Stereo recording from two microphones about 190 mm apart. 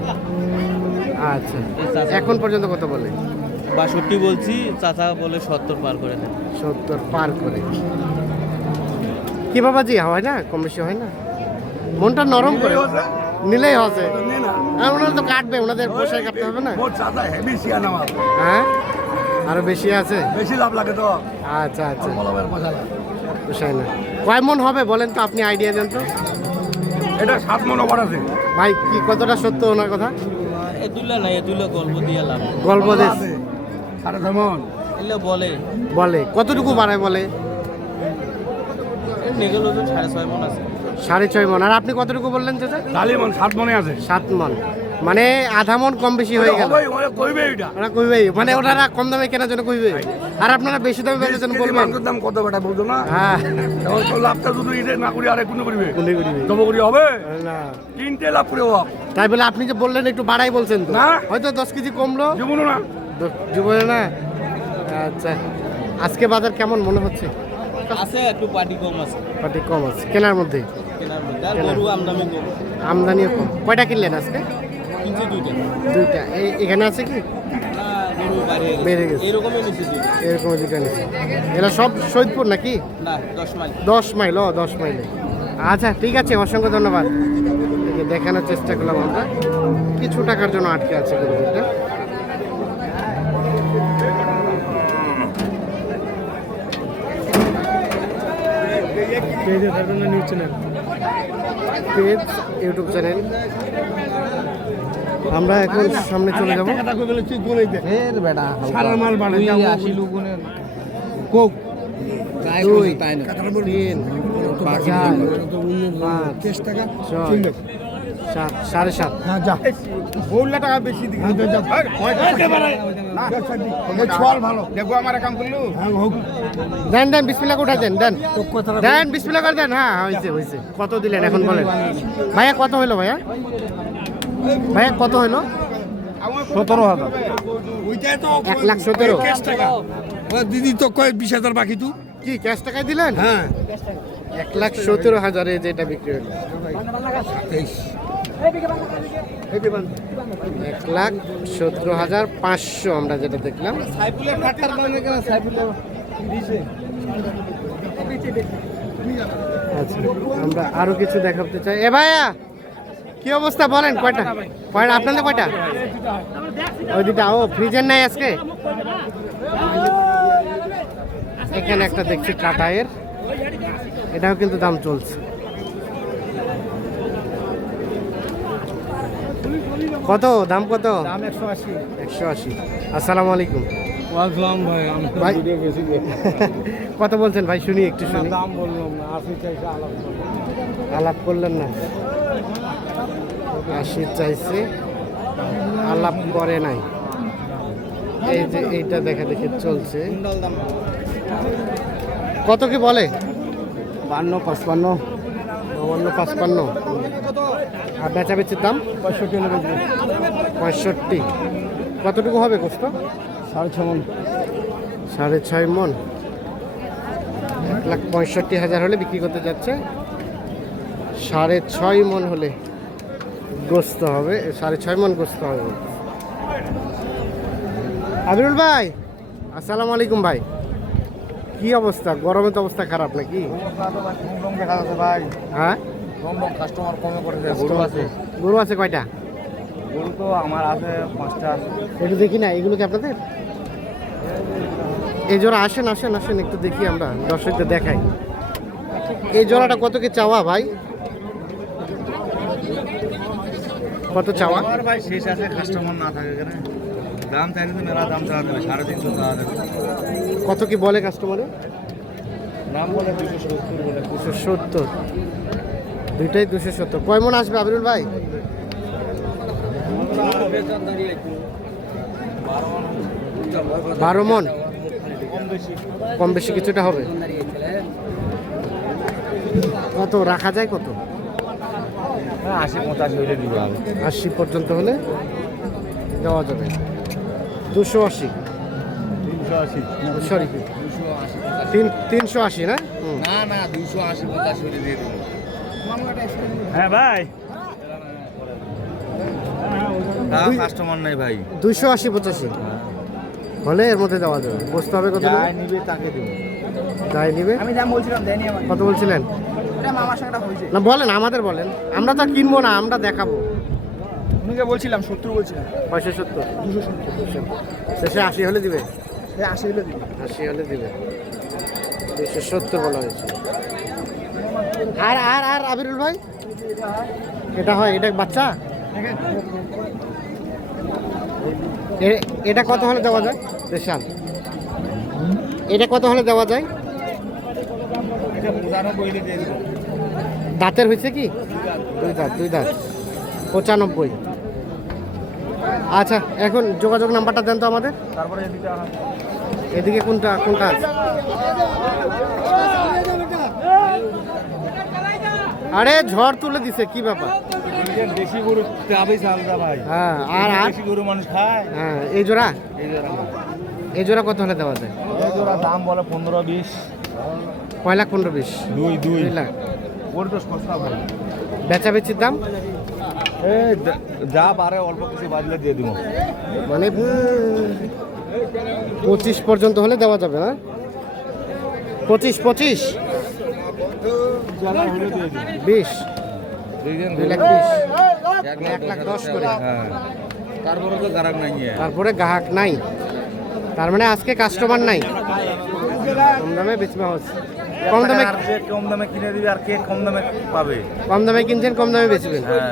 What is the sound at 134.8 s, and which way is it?
Speech, 15° left (ahead or behind).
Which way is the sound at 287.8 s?
Centre (ahead or behind).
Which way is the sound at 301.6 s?
20° left (ahead or behind).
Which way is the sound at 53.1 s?
Centre (ahead or behind).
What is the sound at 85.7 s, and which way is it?
Speech, 5° left (ahead or behind).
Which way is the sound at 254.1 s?
5° left (ahead or behind).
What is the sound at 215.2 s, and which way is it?
Speech, 20° left (ahead or behind).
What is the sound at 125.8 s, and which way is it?
A man's voice, 35° left (ahead or behind).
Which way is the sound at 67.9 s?
30° left (ahead or behind).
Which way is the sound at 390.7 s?
55° right (ahead or behind).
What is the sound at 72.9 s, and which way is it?
A man's voice, centre (ahead or behind).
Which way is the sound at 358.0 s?
40° right (ahead or behind).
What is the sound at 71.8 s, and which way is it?
A man's voice, 25° left (ahead or behind).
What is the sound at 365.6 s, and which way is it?
A man's voice, 25° right (ahead or behind).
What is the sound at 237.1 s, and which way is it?
Speech, 20° left (ahead or behind).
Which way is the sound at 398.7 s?
10° left (ahead or behind).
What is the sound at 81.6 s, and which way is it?
Speech, 10° left (ahead or behind).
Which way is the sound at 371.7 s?
5° left (ahead or behind).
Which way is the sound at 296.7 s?
60° left (ahead or behind).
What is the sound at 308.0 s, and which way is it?
Speech, 15° left (ahead or behind).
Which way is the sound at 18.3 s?
Centre (ahead or behind).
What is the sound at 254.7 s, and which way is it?
Speech, 55° left (ahead or behind).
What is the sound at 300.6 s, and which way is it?
Speech, 65° left (ahead or behind).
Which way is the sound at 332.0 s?
10° left (ahead or behind).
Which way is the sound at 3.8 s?
45° left (ahead or behind).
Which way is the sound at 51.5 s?
15° left (ahead or behind).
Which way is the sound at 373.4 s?
60° left (ahead or behind).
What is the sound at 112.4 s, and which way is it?
Speech, 50° right (ahead or behind).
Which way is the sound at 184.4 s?
40° right (ahead or behind).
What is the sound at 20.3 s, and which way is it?
Speech, 15° left (ahead or behind).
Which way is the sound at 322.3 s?
Centre (ahead or behind).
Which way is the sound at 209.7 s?
50° right (ahead or behind).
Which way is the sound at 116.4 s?
50° right (ahead or behind).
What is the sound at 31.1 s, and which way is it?
Speech, 30° left (ahead or behind).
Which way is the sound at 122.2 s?
35° left (ahead or behind).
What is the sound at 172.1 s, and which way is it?
Speech, 50° right (ahead or behind).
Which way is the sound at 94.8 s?
60° right (ahead or behind).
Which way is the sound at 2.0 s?
5° right (ahead or behind).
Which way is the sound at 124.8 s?
Centre (ahead or behind).